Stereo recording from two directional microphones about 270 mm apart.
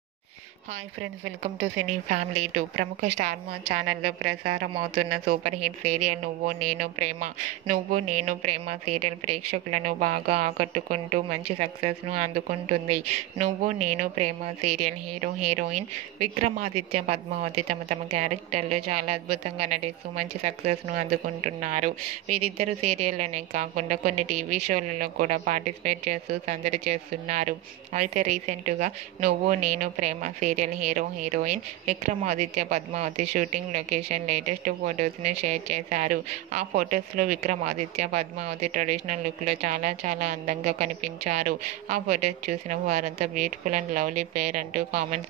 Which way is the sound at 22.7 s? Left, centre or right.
Right.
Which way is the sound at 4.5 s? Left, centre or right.
Right.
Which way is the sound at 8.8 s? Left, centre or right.
Right.